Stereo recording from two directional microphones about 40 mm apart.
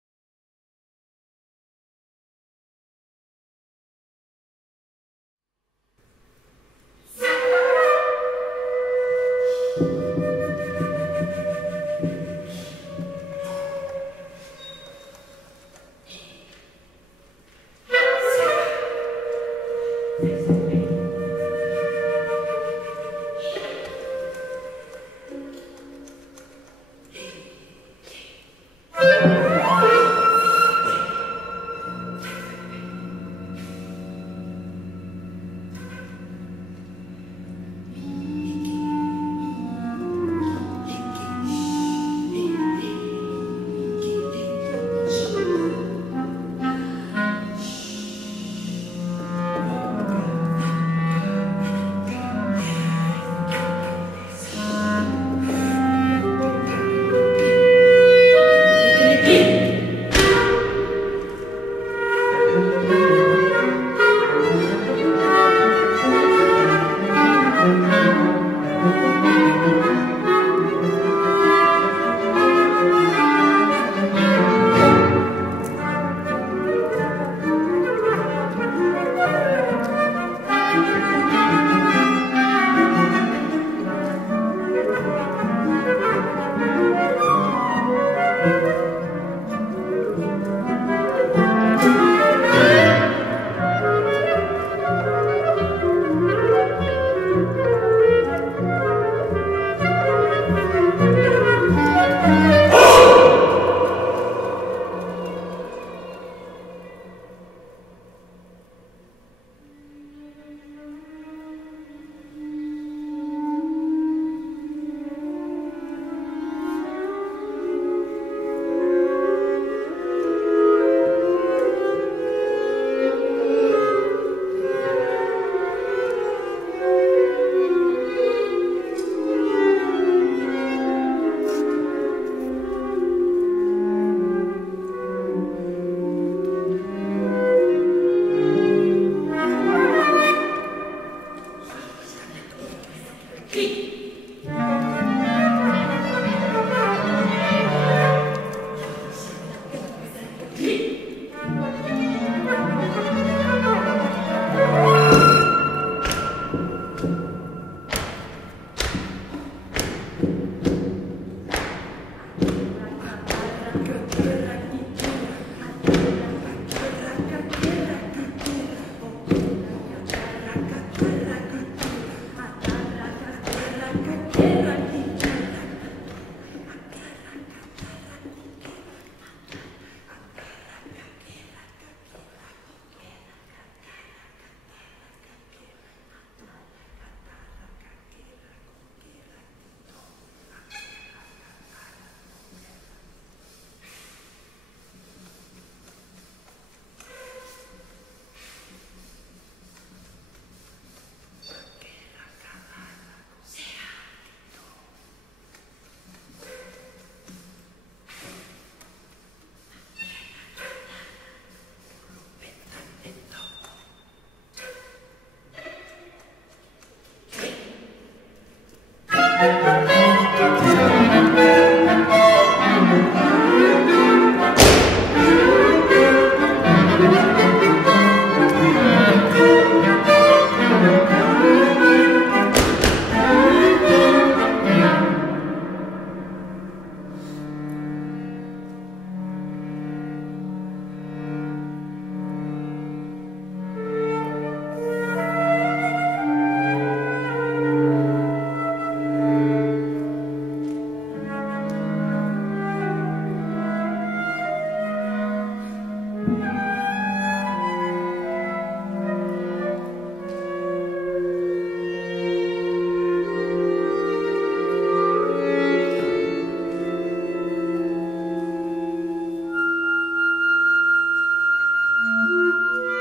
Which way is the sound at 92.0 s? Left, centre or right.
Right.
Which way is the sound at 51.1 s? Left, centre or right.
Right.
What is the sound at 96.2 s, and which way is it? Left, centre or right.
Clarinet, centre.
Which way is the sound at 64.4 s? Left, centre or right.
Centre.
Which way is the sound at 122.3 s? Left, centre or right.
Centre.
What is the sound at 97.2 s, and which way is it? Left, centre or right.
Clarinet, right.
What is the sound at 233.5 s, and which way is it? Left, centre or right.
Music, centre.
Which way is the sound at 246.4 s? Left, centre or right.
Centre.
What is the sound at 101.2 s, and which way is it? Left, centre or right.
Music, right.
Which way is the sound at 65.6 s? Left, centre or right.
Centre.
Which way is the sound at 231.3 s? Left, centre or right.
Right.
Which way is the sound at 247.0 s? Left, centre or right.
Right.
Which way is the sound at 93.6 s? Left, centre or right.
Centre.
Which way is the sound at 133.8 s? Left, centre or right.
Centre.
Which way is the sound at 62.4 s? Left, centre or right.
Centre.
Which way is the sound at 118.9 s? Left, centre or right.
Centre.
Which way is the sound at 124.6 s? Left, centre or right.
Centre.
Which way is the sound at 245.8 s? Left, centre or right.
Right.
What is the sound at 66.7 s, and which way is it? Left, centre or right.
Music, right.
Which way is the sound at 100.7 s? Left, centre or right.
Right.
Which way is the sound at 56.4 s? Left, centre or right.
Right.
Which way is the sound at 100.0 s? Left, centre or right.
Right.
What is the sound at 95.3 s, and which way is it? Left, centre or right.
Music, centre.